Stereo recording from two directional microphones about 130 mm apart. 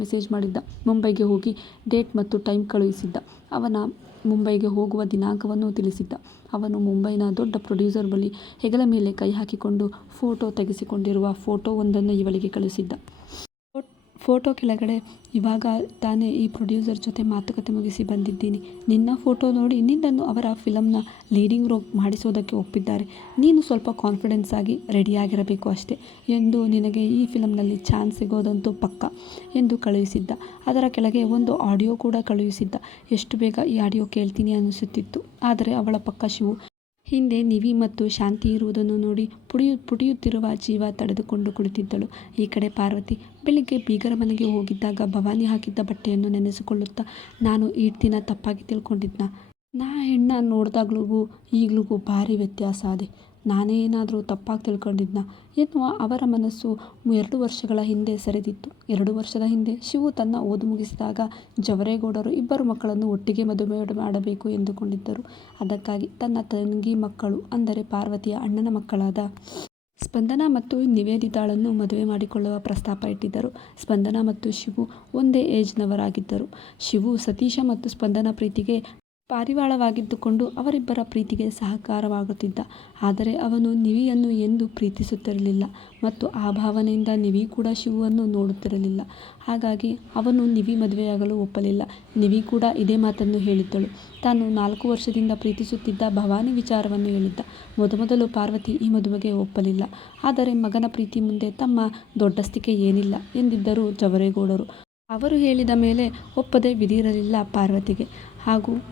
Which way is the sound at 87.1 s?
45° left (ahead or behind).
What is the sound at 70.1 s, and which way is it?
Speech, 60° left (ahead or behind).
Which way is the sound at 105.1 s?
65° left (ahead or behind).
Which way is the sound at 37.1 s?
65° left (ahead or behind).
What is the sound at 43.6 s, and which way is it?
A woman's voice, 55° left (ahead or behind).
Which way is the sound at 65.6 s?
40° left (ahead or behind).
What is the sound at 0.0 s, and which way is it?
Speech, 30° left (ahead or behind).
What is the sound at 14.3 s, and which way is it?
Speech, 55° left (ahead or behind).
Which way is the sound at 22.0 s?
50° left (ahead or behind).